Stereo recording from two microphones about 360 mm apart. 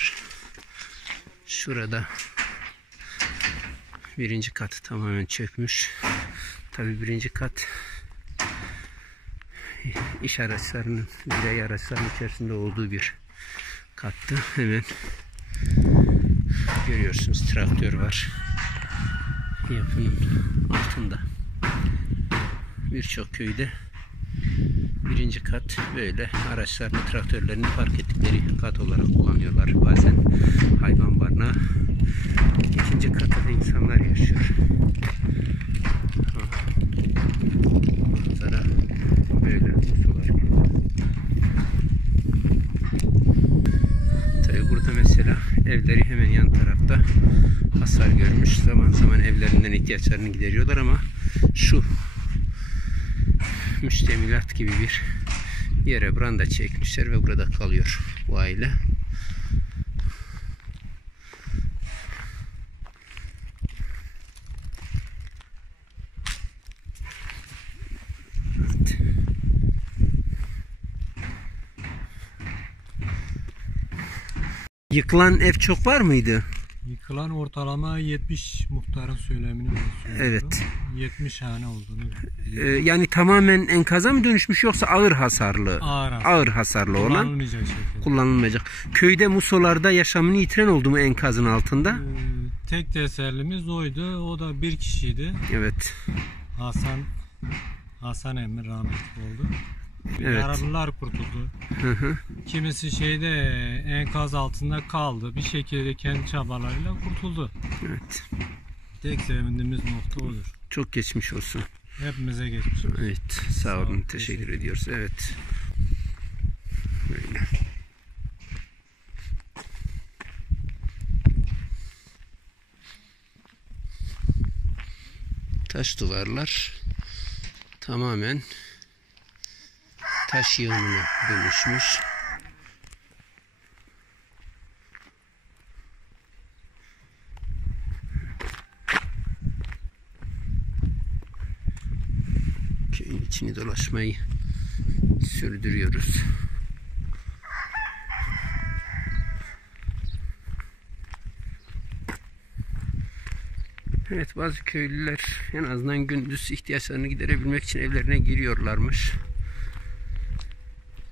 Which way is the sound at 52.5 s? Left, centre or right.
Centre.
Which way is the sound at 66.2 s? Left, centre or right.
Centre.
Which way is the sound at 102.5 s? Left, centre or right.
Centre.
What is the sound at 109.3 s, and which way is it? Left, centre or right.
Speech, centre.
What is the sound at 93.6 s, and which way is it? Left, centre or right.
Speech, centre.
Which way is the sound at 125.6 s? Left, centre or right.
Centre.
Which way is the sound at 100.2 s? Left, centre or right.
Centre.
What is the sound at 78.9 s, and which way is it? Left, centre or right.
Speech, centre.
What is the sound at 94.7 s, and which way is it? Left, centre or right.
Speech, centre.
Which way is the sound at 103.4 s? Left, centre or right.
Centre.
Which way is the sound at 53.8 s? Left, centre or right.
Centre.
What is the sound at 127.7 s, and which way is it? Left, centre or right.
Speech, centre.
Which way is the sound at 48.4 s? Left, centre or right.
Centre.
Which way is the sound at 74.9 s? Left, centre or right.
Centre.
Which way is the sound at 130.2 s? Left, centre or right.
Centre.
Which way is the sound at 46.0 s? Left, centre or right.
Centre.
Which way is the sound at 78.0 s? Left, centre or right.
Centre.